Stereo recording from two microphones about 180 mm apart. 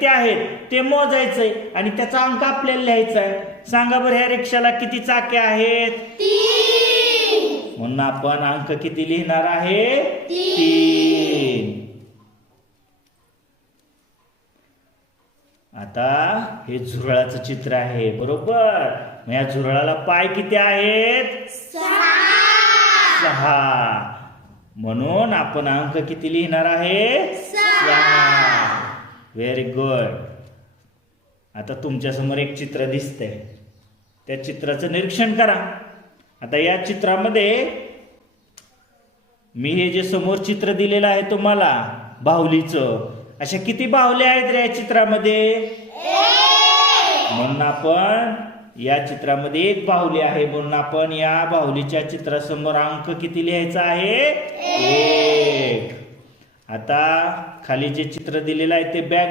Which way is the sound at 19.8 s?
35° left (ahead or behind).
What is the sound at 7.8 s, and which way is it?
A man's voice, 40° left (ahead or behind).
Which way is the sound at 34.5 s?
45° left (ahead or behind).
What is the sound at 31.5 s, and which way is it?
A man's voice, 40° left (ahead or behind).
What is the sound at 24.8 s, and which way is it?
A man's voice, 40° left (ahead or behind).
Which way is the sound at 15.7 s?
40° left (ahead or behind).